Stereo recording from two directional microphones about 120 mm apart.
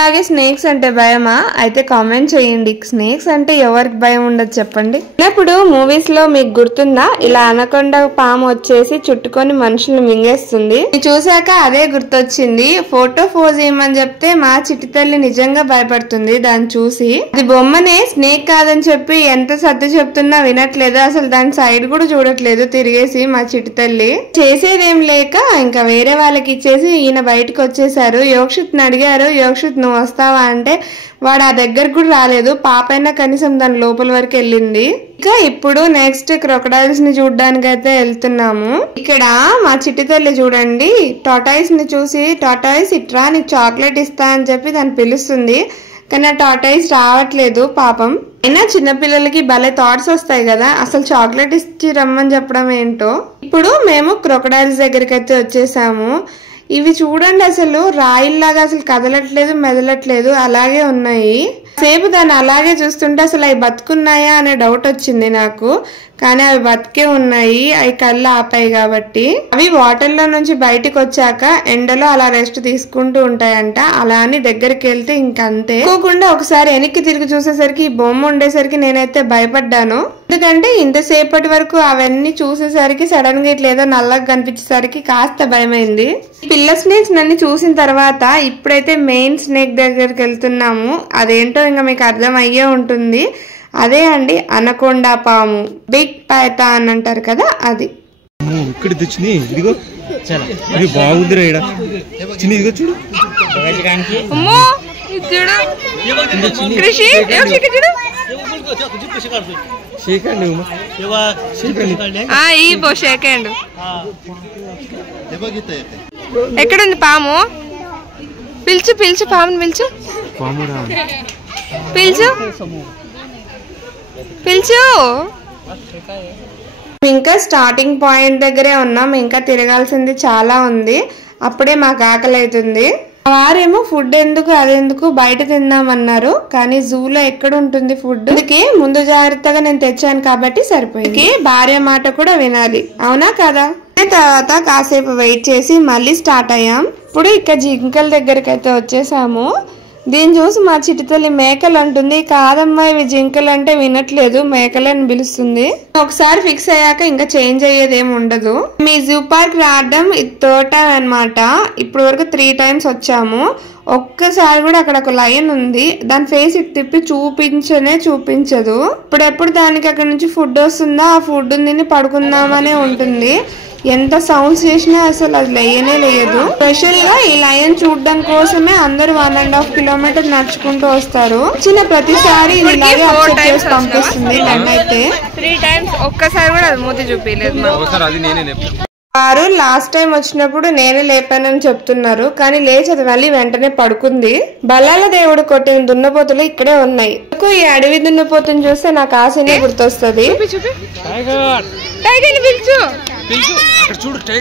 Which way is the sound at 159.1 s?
35° right (ahead or behind).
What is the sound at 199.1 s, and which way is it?
A woman's voice, 30° right (ahead or behind).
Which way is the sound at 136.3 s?
45° right (ahead or behind).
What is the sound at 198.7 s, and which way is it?
Speech, 15° right (ahead or behind).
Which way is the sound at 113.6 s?
80° left.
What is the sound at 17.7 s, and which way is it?
A woman's voice, 30° right (ahead or behind).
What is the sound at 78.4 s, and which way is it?
Speech, 30° right (ahead or behind).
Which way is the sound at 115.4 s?
50° left (ahead or behind).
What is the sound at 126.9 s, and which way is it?
A woman's voice, 25° right (ahead or behind).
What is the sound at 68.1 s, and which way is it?
A woman's voice, 45° right (ahead or behind).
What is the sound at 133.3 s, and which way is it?
Speech, 50° right (ahead or behind).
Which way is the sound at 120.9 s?
70° left (ahead or behind).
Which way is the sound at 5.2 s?
15° right (ahead or behind).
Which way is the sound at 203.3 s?
75° left (ahead or behind).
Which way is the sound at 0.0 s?
35° right (ahead or behind).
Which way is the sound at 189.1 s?
25° right (ahead or behind).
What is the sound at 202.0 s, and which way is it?
Speech, 10° right (ahead or behind).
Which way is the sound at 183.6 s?
30° right (ahead or behind).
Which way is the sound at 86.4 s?
30° right (ahead or behind).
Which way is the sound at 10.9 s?
35° right (ahead or behind).